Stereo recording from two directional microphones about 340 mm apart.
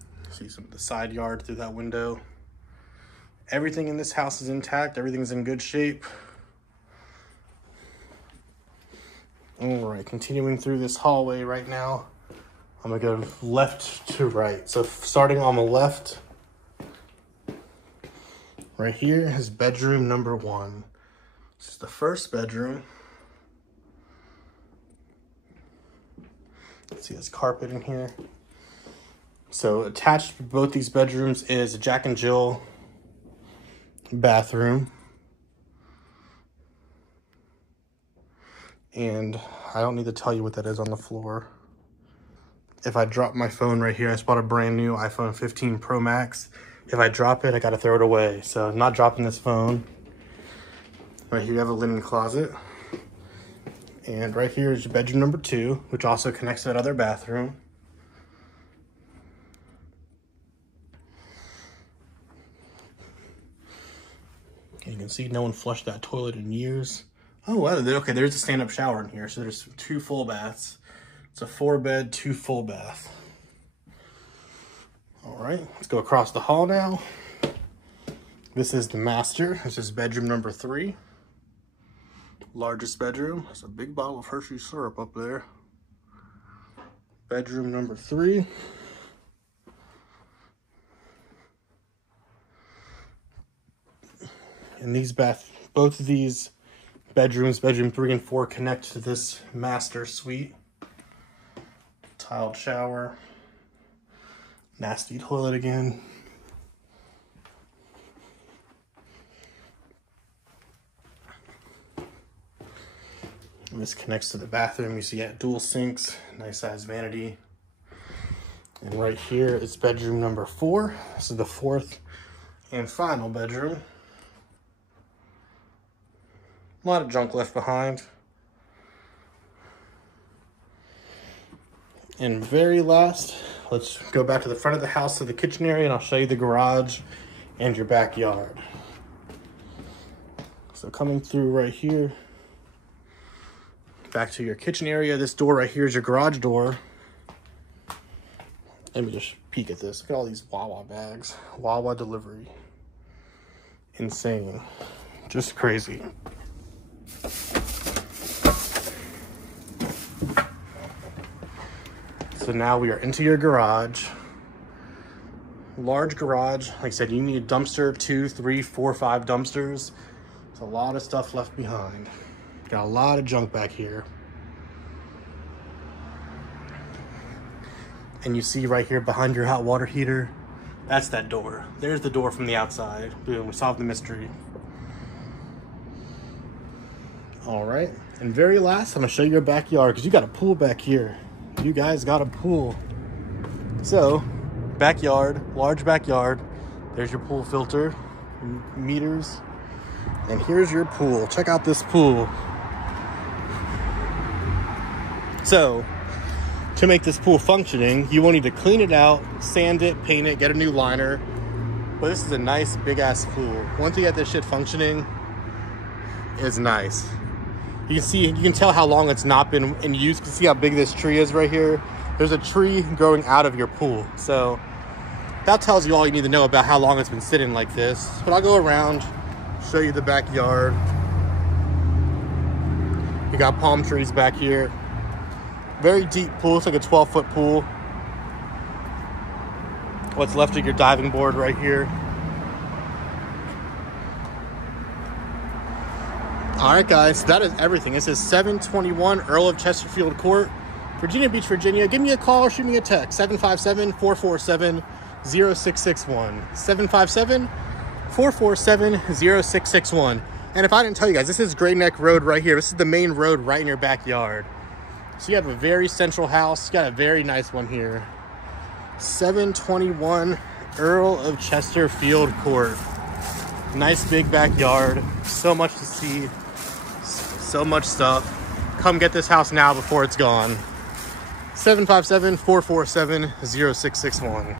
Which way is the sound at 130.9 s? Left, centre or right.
Centre.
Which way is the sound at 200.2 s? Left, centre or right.
Centre.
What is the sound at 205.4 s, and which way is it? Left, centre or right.
Speech, centre.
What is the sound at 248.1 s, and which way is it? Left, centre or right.
Speech, centre.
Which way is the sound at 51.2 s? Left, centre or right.
Centre.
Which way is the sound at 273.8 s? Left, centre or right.
Centre.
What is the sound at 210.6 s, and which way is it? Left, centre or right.
Speech, centre.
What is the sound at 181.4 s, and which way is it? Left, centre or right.
Speech, centre.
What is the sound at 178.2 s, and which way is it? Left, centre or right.
Speech, centre.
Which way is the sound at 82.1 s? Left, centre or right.
Centre.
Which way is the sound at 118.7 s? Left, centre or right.
Centre.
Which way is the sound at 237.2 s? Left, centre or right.
Centre.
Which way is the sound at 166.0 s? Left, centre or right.
Centre.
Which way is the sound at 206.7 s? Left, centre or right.
Right.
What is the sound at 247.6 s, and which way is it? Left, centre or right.
Speech, right.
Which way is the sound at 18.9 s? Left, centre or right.
Right.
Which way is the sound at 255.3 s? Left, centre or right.
Right.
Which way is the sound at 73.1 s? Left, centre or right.
Centre.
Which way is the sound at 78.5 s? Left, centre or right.
Centre.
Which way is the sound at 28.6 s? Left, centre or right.
Centre.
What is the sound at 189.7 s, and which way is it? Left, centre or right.
Speech, centre.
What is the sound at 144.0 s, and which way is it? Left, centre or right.
Speech, centre.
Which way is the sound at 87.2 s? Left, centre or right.
Centre.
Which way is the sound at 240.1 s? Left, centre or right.
Centre.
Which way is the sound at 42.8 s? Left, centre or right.
Centre.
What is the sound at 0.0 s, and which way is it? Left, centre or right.
Speech, centre.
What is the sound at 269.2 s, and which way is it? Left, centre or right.
Speech, centre.